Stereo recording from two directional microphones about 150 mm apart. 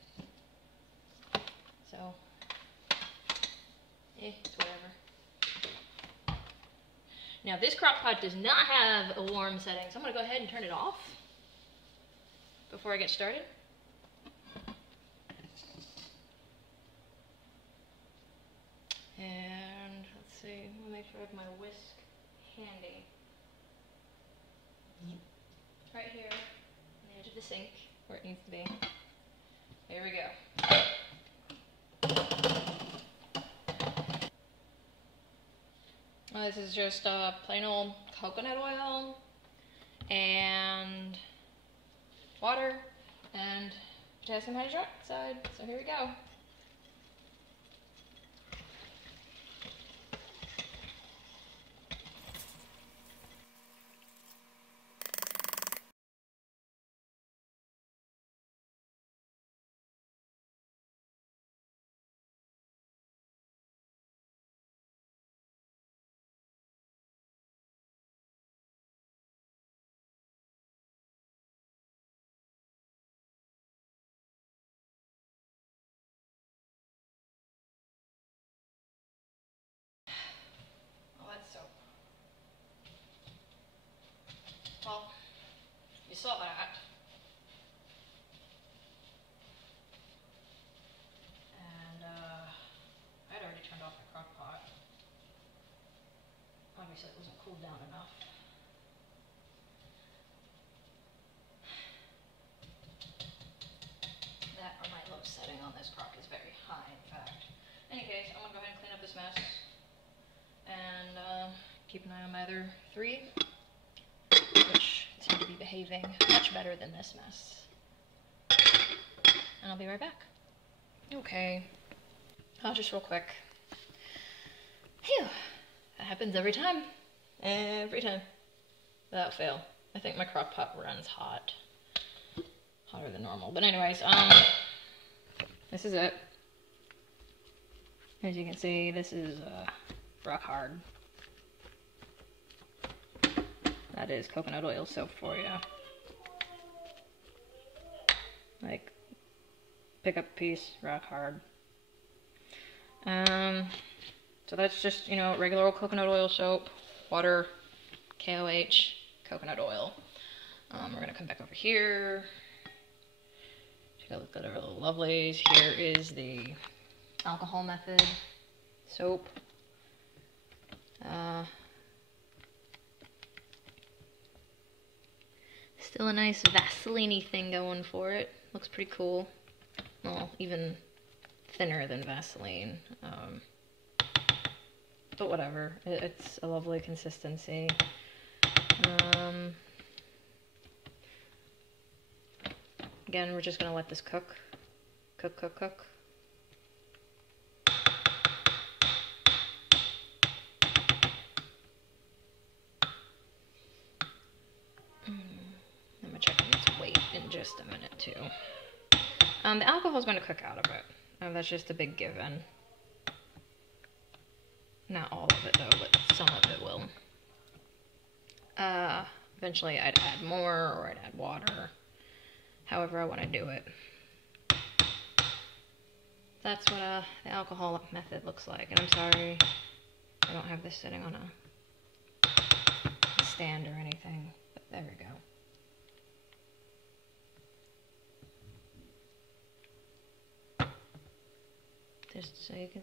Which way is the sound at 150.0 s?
10° right (ahead or behind).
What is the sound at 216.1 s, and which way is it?
Filing, 5° right (ahead or behind).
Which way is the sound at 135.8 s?
20° left (ahead or behind).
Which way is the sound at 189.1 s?
15° right (ahead or behind).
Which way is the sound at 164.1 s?
15° right (ahead or behind).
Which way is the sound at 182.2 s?
25° right (ahead or behind).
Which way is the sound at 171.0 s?
15° right (ahead or behind).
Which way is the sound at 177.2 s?
10° right (ahead or behind).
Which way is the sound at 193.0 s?
10° right (ahead or behind).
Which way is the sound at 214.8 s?
10° right (ahead or behind).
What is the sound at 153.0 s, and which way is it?
Speech, 5° right (ahead or behind).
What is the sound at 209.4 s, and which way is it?
A woman's voice, 15° right (ahead or behind).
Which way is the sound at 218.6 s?
5° right (ahead or behind).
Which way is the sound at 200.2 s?
Centre (ahead or behind).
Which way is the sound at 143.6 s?
15° right (ahead or behind).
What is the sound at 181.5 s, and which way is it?
Speech, 15° right (ahead or behind).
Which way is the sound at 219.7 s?
10° right (ahead or behind).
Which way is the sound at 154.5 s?
15° right (ahead or behind).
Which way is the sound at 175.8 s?
15° right (ahead or behind).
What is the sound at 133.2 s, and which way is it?
Speech, 35° left (ahead or behind).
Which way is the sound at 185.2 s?
20° right (ahead or behind).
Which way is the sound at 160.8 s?
5° right (ahead or behind).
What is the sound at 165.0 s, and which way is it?
Speech, 30° right (ahead or behind).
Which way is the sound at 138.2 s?
10° right (ahead or behind).